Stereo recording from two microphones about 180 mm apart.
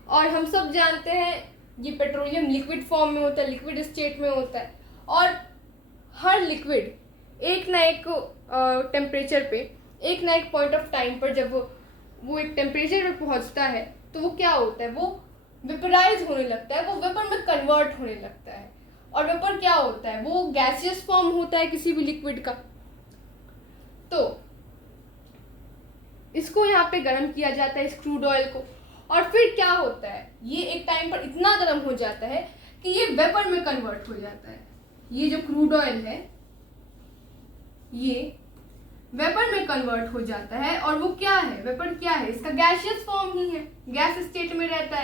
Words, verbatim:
और हम सब जानते हैं ये पेट्रोलियम लिक्विड फॉर्म में होता है, लिक्विड स्टेट में होता है, और हर लिक्विड एक ना एक टेम्परेचर पे, एक ना एक पॉइंट ऑफ टाइम पर जब वो वो एक टेम्परेचर पे पहुंचता है तो वो क्या होता है, वो वेपराइज होने लगता है, वो वेपर में कन्वर्ट होने लगता है। और वेपर क्या होता है, वो गैसियस फॉर्म होता है किसी भी लिक्विड का। तो इसको यहाँ पे गर्म किया जाता है, इस क्रूड ऑयल को, और फिर क्या होता है, ये एक टाइम पर इतना गर्म हो जाता है कि ये वेपर में कन्वर्ट हो जाता है। ये जो क्रूड ऑयल है ये वेपर में कन्वर्ट हो जाता है, और वो क्या है, वेपर क्या है, इसका गैसियस फॉर्म ही है, गैस स्टेट में रहता है।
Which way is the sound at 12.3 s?
50° left (ahead or behind).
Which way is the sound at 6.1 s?
20° left (ahead or behind).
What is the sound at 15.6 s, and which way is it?
A woman's voice, 30° left (ahead or behind).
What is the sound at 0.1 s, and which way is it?
A woman's voice, 50° left (ahead or behind).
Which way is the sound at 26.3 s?
50° left (ahead or behind).